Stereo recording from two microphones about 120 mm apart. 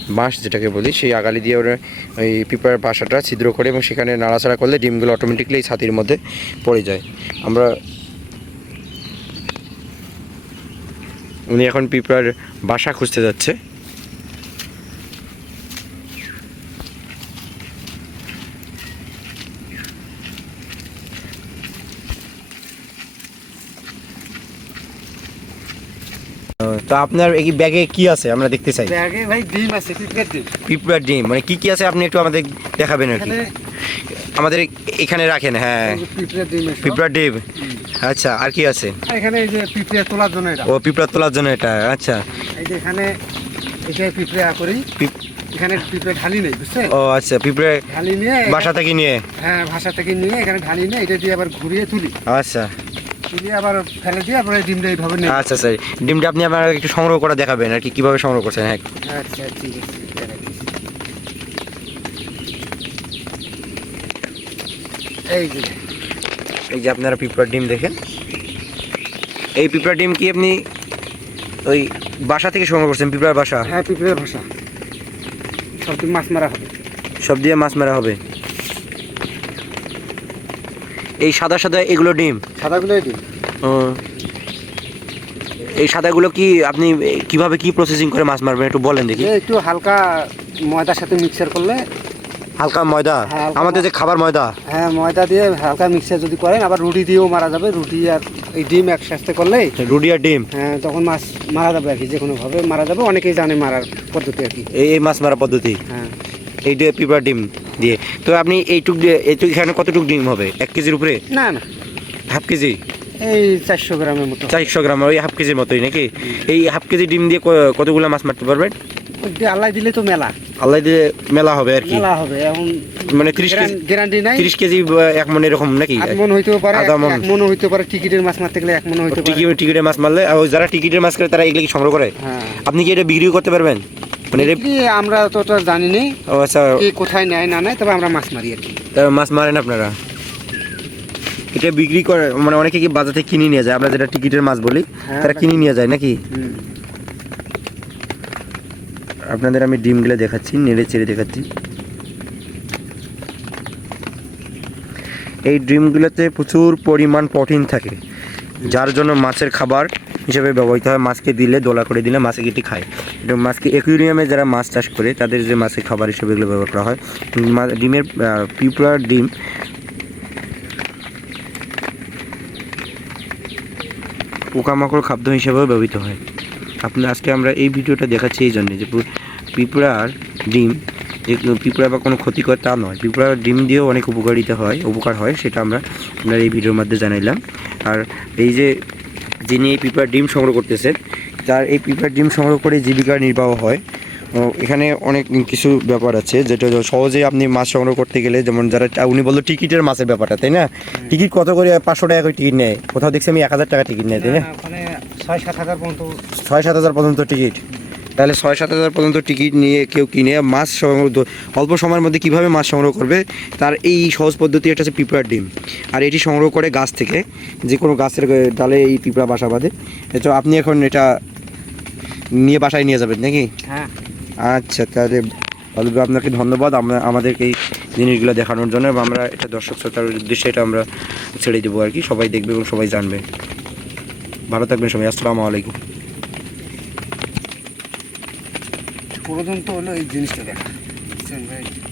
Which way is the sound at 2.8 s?
30° right (ahead or behind).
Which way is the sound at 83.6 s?
10° left (ahead or behind).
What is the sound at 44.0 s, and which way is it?
Speech, 70° right (ahead or behind).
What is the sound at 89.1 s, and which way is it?
Speech, 10° right (ahead or behind).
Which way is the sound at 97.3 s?
5° right (ahead or behind).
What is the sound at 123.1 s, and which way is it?
Speech, 20° right (ahead or behind).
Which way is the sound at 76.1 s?
5° right (ahead or behind).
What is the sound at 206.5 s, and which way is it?
Speech, 30° right (ahead or behind).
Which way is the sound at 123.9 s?
40° right (ahead or behind).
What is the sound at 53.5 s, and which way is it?
Speech, 35° right (ahead or behind).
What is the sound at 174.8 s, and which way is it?
Speech, 10° right (ahead or behind).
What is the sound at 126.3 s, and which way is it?
Speech, 40° right (ahead or behind).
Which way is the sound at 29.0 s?
15° right (ahead or behind).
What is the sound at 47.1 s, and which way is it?
Speech, 5° right (ahead or behind).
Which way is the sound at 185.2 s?
15° right (ahead or behind).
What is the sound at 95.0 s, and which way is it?
Speech, 20° right (ahead or behind).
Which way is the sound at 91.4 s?
Centre (ahead or behind).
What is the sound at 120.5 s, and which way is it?
Speech, 20° right (ahead or behind).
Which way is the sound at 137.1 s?
10° left (ahead or behind).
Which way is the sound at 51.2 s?
30° right (ahead or behind).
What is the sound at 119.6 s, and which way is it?
Speech, 40° right (ahead or behind).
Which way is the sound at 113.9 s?
25° right (ahead or behind).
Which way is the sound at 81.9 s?
Centre (ahead or behind).